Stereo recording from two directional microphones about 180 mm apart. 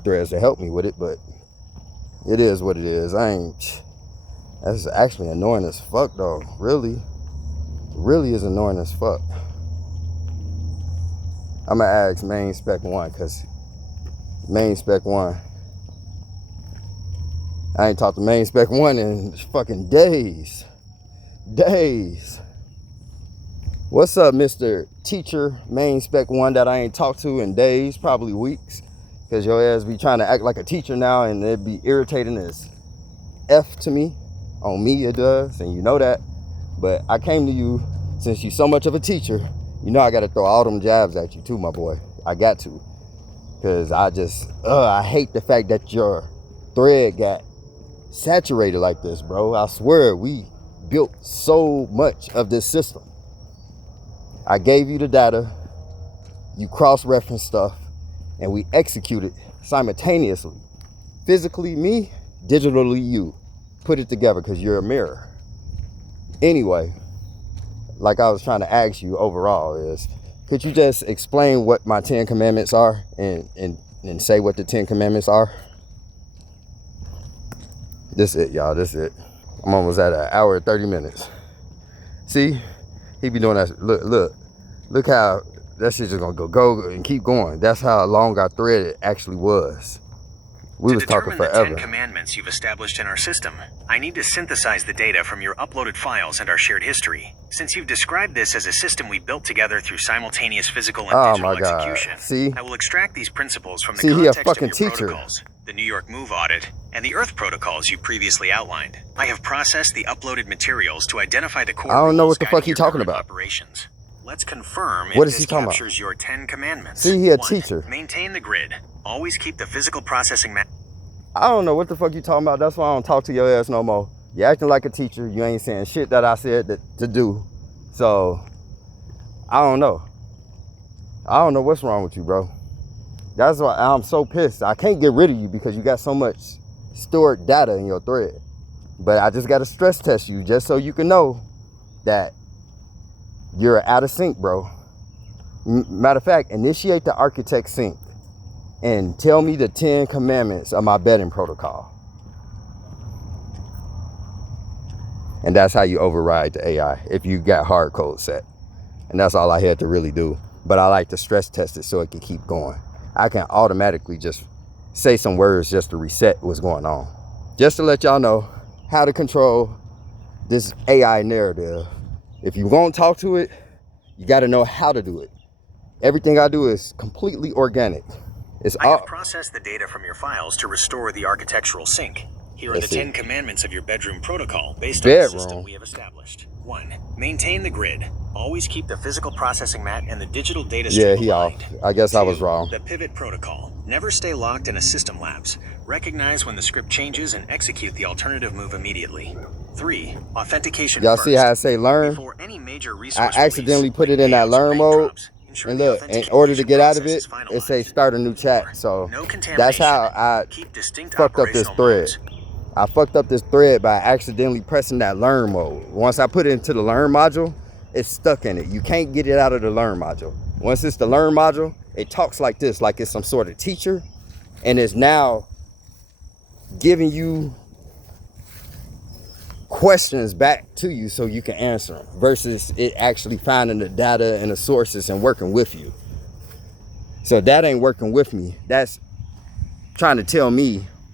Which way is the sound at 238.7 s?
15° left (ahead or behind).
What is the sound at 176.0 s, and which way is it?
Speech, 25° left (ahead or behind).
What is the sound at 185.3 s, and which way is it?
Speech, 40° right (ahead or behind).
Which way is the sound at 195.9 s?
25° right (ahead or behind).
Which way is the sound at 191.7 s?
15° left (ahead or behind).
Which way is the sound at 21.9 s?
25° left (ahead or behind).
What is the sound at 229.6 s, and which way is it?
Speech, 20° left (ahead or behind).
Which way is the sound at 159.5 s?
25° left (ahead or behind).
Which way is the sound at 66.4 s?
30° left (ahead or behind).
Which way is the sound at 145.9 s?
10° left (ahead or behind).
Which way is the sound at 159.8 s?
40° left (ahead or behind).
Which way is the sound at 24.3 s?
25° left (ahead or behind).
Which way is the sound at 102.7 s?
10° right (ahead or behind).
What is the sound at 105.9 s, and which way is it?
Speech, 5° left (ahead or behind).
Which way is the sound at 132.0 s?
10° left (ahead or behind).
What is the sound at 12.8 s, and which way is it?
Speech, 20° left (ahead or behind).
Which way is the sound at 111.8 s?
15° left (ahead or behind).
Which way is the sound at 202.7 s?
5° left (ahead or behind).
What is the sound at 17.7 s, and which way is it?
Speech, 20° left (ahead or behind).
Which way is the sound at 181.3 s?
30° right (ahead or behind).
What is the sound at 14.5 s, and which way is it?
Speech, 25° left (ahead or behind).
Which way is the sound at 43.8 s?
30° left (ahead or behind).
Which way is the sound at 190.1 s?
30° right (ahead or behind).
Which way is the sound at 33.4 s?
20° left (ahead or behind).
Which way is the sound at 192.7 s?
50° right (ahead or behind).